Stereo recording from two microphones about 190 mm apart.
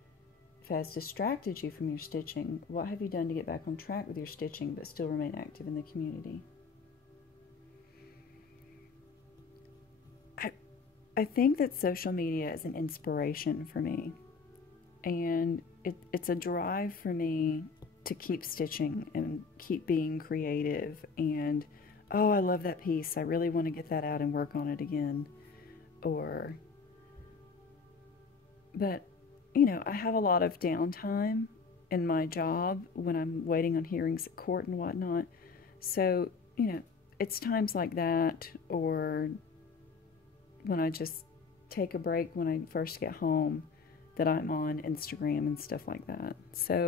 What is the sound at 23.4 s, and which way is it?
Speech, 50° left (ahead or behind).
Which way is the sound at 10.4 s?
50° left (ahead or behind).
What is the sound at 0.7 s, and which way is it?
Speech, 50° left (ahead or behind).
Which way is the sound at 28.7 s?
50° left (ahead or behind).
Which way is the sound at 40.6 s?
50° left (ahead or behind).